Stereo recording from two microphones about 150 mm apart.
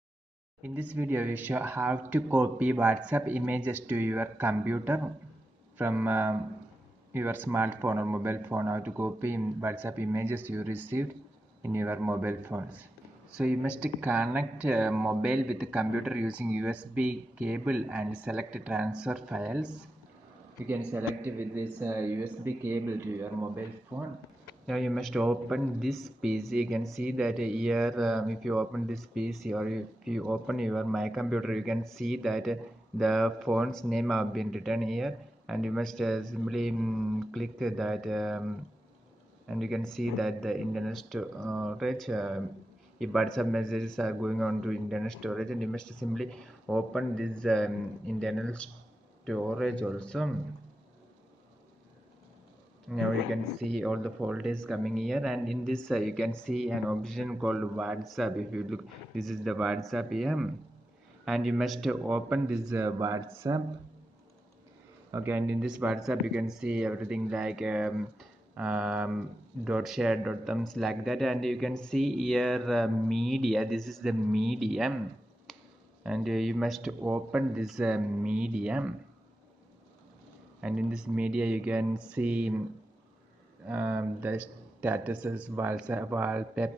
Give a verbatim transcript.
In this video we show how to copy WhatsApp images to your computer from um, your smartphone or mobile phone. How to copy WhatsApp images you received in your mobile phones. So you must connect uh, mobile with the computer using U S B cable and select transfer files. You can select with this uh, U S B cable to your mobile phone. Now you must open this P C. You can see that here uh, if you open this P C or if you open your My Computer, you can see that uh, the phone's name have been written here, and you must uh, simply um, click that um, and you can see that the internet storage uh, if WhatsApp messages are going on to internet storage, and you must simply open this um, internal storage also. Now you can see all the folders coming here, and in this uh, you can see an option called WhatsApp. If you look, this is the WhatsApp here, and you must open this uh, WhatsApp. Okay, and in this WhatsApp you can see everything like um, um, dot share dot thumbs like that, and you can see here uh, media. This is the medium, and uh, you must open this uh, medium. And in this media you can see um, the statuses, WhatsApp wallpaper.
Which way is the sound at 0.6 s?
10° right (ahead or behind).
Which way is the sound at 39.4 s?
Centre (ahead or behind).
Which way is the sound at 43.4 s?
Centre (ahead or behind).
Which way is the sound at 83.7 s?
10° right (ahead or behind).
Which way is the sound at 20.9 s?
15° right (ahead or behind).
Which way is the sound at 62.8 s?
20° right (ahead or behind).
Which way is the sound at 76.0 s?
Centre (ahead or behind).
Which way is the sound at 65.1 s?
15° right (ahead or behind).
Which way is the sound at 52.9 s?
Centre (ahead or behind).